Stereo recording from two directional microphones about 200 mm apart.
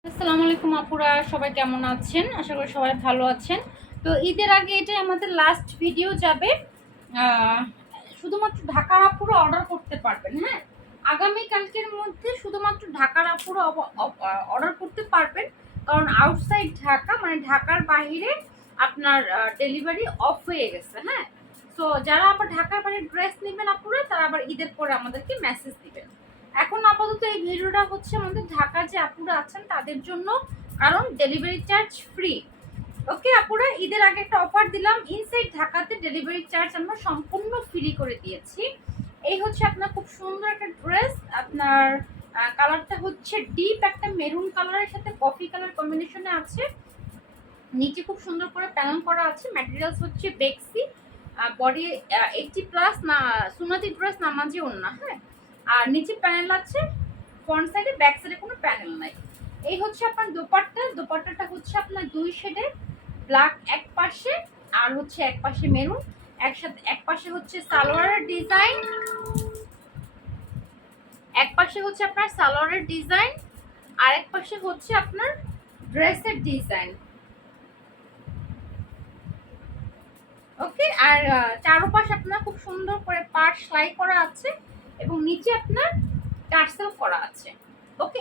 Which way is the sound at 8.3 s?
20° right (ahead or behind).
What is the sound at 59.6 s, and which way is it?
A woman's voice, 15° right (ahead or behind).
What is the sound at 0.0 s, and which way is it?
Speech, centre (ahead or behind).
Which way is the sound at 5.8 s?
25° right (ahead or behind).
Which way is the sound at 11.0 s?
20° right (ahead or behind).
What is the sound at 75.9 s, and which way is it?
A woman's voice, 15° right (ahead or behind).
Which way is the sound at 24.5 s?
10° right (ahead or behind).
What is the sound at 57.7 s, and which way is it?
A woman's voice, 10° right (ahead or behind).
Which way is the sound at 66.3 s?
15° right (ahead or behind).